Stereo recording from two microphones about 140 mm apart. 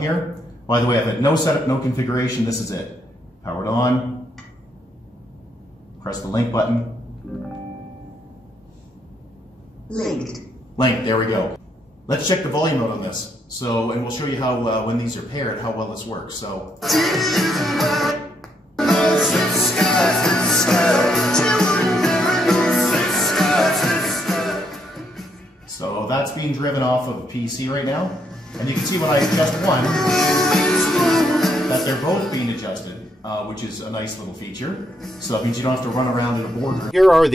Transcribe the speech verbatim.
here. By the way, I've had no setup, no configuration. This is it. Powered on. Press the link button. Linked. Linked, there we go. Let's check the volume mode on this. So, and we'll show you how, uh, when these are paired, how well this works. So. So that's being driven off of a P C right now. And you can see when I adjust one, that they're both being adjusted, uh, which is a nice little feature. So it means you don't have to run around in a boardroom. Here are the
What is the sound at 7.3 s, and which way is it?
Music, 5° left (ahead or behind).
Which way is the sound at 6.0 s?
25° left (ahead or behind).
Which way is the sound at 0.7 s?
30° left (ahead or behind).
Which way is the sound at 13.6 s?
30° left (ahead or behind).